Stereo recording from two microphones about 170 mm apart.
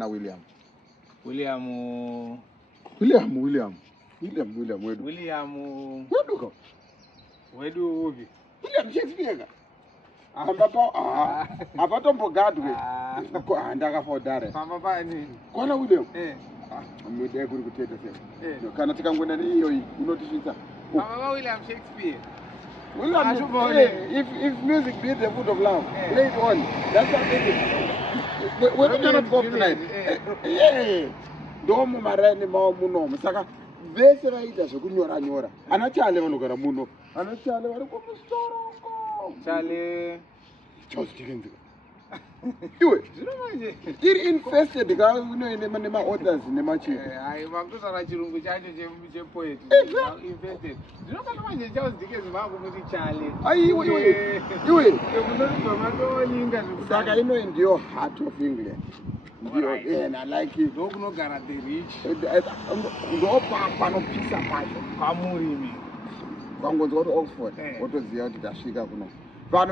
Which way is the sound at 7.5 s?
15° left (ahead or behind).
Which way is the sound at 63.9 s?
70° left (ahead or behind).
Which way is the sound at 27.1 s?
60° left (ahead or behind).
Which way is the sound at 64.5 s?
10° left (ahead or behind).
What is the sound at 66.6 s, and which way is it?
Speech, 5° left (ahead or behind).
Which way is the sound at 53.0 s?
5° left (ahead or behind).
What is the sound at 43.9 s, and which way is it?
A man's voice, centre (ahead or behind).